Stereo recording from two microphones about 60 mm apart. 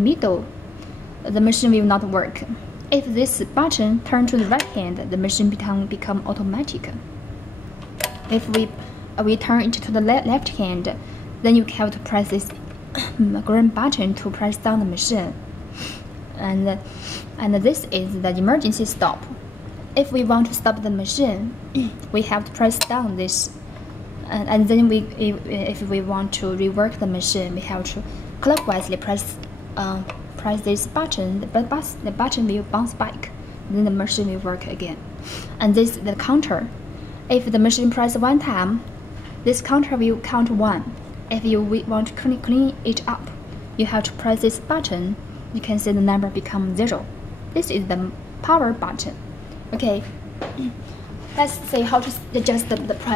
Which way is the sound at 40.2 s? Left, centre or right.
Left.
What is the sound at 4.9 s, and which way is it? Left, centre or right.
A woman's voice, left.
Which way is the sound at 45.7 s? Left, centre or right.
Left.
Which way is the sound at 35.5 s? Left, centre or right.
Left.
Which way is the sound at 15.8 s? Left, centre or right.
Left.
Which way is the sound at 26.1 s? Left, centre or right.
Left.